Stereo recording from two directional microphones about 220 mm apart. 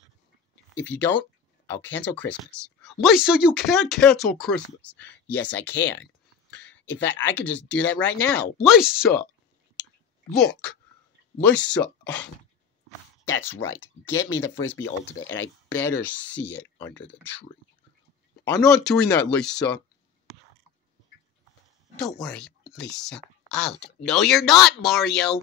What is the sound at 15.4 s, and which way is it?
Speech, 10° left (ahead or behind).